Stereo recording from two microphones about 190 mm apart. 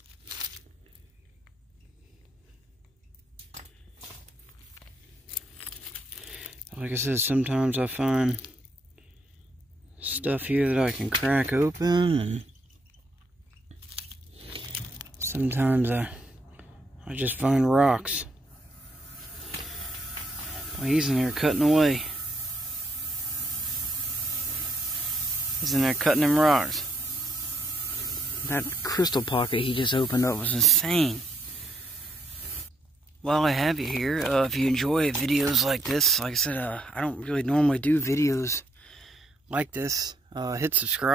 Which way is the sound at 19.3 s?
Centre (ahead or behind).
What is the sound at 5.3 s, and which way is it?
Crumpling, 5° left (ahead or behind).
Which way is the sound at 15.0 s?
15° right (ahead or behind).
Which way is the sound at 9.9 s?
10° right (ahead or behind).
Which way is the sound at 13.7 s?
30° right (ahead or behind).